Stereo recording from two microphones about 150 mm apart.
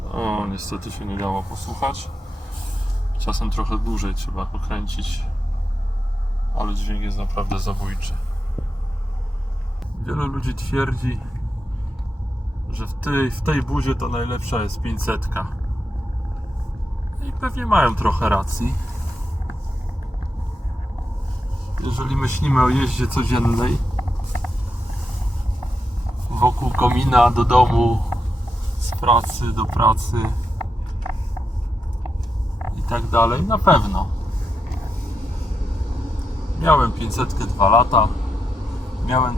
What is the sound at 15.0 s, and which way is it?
Speech, 15° right (ahead or behind).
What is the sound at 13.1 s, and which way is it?
Speech, 10° left (ahead or behind).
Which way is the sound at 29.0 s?
40° right (ahead or behind).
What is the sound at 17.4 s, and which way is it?
Speech, 15° right (ahead or behind).